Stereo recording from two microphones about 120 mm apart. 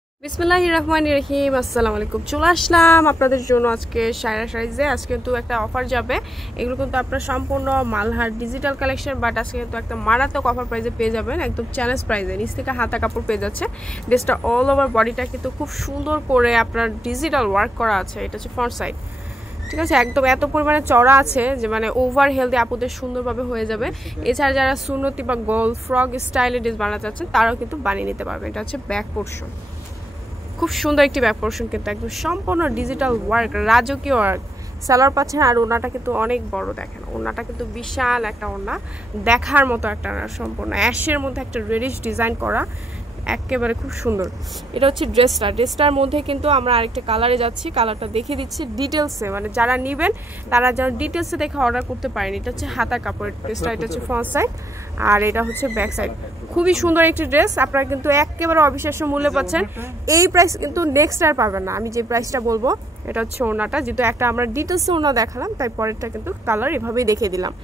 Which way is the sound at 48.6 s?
30° right (ahead or behind).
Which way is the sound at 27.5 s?
10° right (ahead or behind).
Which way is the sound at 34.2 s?
25° right (ahead or behind).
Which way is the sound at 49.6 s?
10° right (ahead or behind).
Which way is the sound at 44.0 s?
25° right (ahead or behind).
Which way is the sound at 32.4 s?
15° right (ahead or behind).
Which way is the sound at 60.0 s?
25° right (ahead or behind).